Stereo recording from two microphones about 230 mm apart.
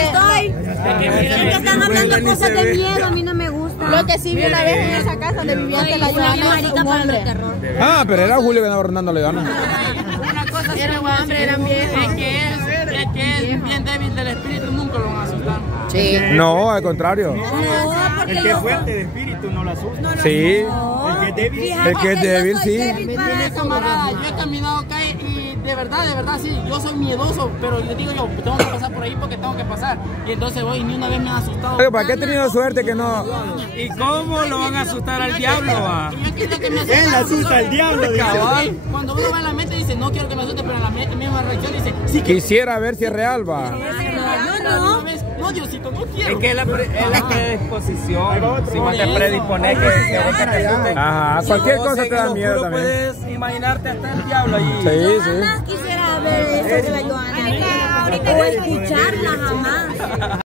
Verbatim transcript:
que están hablando cosas de miedo, a mí no me gusta. Lo que sí vi una vez en esa casa donde vivía la Joana, un hombre. Ah, pero era Julio que andaba rondando a la Joana. Una cosa era un hombre, era viejo. Es que es, es que es bien débil del espíritu, nunca lo van a asustar. Sí. No, al contrario. No, el que es fuerte de espíritu no lo asusta. No, no, sí. No. El que es débil. El que es débil, sí. Débil camarada, yo he caminado calle y de verdad, de verdad, sí, yo soy miedoso, pero yo digo yo, tengo que pasar por ahí porque tengo que pasar. Y entonces voy y ni una vez me han asustado. Pero ¿para qué he tenido suerte que no? ¿Y cómo lo van a asustar al diablo? Él asusta al diablo, cabal. Cuando uno va en la mente dice, no quiero que me asuste, pero en la misma reacción dice, sí. Quisiera ver si es real, va. No, no, Diosito, no quiero. Es que es la, pre, es la predisposición. Si vos te predispones que se asusten. Ajá, cualquier cosa te da miedo también. Puedes imaginarte hasta el diablo allí. Sí, sí. Quisiera ver eso de la Joana. Ahorita voy a escucharla jamás.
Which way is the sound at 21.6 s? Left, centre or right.
Left.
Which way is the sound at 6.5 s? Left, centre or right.
Left.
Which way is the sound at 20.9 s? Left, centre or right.
Left.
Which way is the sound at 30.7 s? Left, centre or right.
Left.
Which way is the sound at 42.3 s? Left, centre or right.
Centre.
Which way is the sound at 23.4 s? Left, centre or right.
Centre.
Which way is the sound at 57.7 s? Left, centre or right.
Right.